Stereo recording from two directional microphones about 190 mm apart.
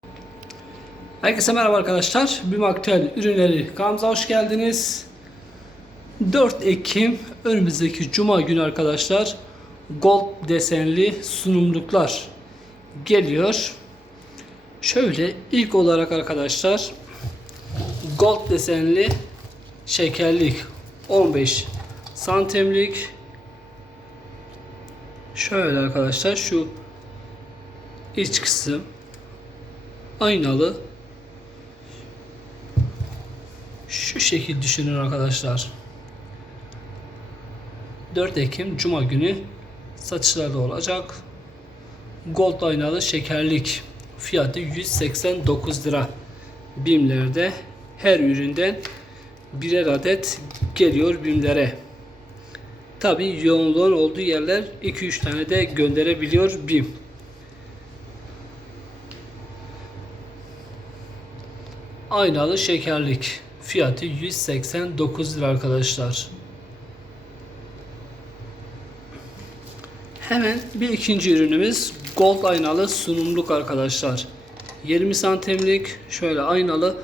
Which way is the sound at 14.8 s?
Centre (ahead or behind).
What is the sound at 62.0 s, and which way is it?
A man's voice, centre (ahead or behind).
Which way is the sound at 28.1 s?
Centre (ahead or behind).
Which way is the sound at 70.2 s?
10° right (ahead or behind).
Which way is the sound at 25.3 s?
5° right (ahead or behind).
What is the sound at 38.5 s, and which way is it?
Speech, centre (ahead or behind).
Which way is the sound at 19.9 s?
Centre (ahead or behind).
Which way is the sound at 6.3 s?
Centre (ahead or behind).